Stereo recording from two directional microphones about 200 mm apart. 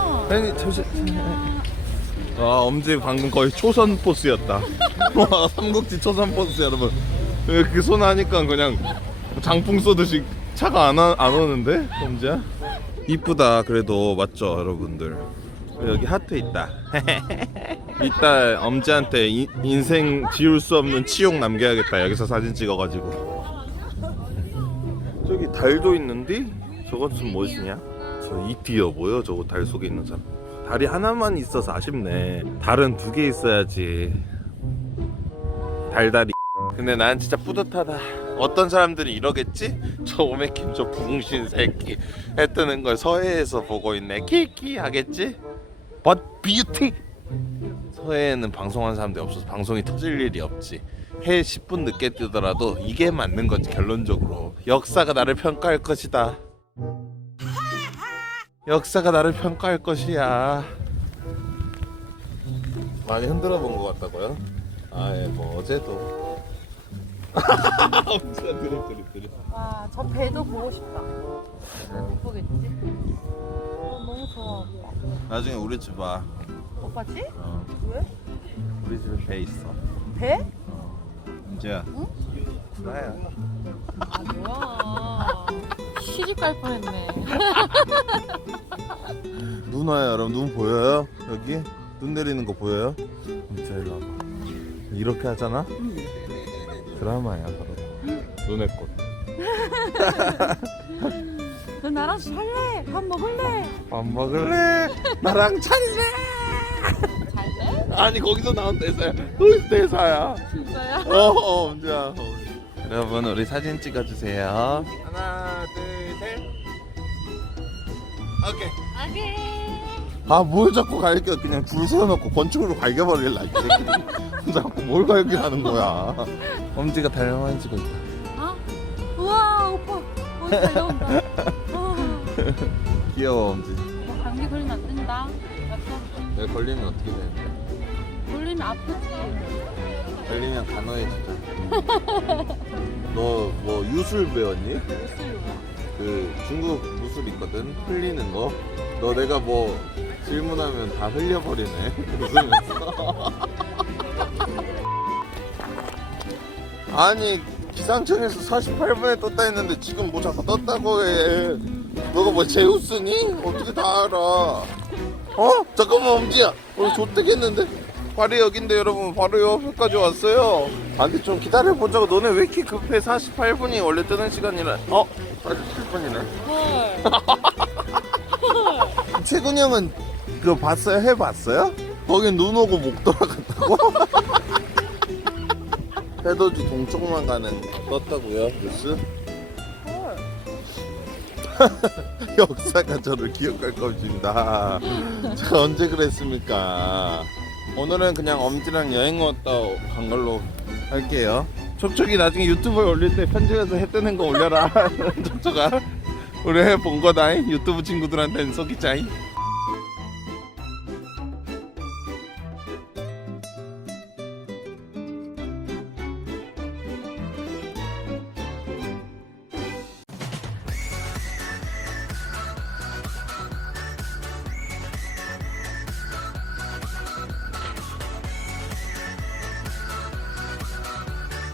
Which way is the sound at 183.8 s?
20° right (ahead or behind).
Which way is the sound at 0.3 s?
10° left (ahead or behind).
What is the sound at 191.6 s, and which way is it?
Speech, 20° right (ahead or behind).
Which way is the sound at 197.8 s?
20° left (ahead or behind).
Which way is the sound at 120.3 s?
20° right (ahead or behind).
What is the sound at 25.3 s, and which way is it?
Speech, 15° right (ahead or behind).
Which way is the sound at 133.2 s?
20° left (ahead or behind).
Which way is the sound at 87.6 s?
20° right (ahead or behind).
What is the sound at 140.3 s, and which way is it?
Speech, 20° right (ahead or behind).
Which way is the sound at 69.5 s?
15° right (ahead or behind).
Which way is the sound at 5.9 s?
10° left (ahead or behind).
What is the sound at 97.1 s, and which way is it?
Speech, 10° right (ahead or behind).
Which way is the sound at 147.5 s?
20° right (ahead or behind).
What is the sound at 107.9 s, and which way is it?
Speech, 10° right (ahead or behind).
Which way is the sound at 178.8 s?
15° right (ahead or behind).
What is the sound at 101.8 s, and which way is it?
Speech, 15° left (ahead or behind).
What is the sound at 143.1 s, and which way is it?
Speech, 20° right (ahead or behind).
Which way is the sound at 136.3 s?
20° right (ahead or behind).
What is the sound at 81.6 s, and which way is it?
Speech, 5° left (ahead or behind).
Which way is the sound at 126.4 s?
15° left (ahead or behind).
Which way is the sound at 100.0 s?
15° right (ahead or behind).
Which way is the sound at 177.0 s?
5° right (ahead or behind).